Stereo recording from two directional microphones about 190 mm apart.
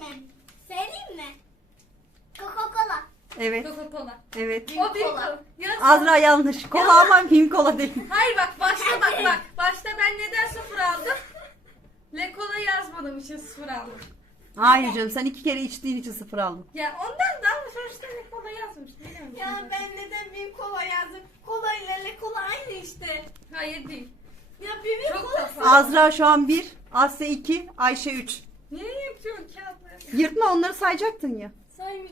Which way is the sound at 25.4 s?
10° right (ahead or behind).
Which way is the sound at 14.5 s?
10° right (ahead or behind).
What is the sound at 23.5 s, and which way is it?
A woman's voice, 5° right (ahead or behind).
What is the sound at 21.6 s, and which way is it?
Speech, 15° left (ahead or behind).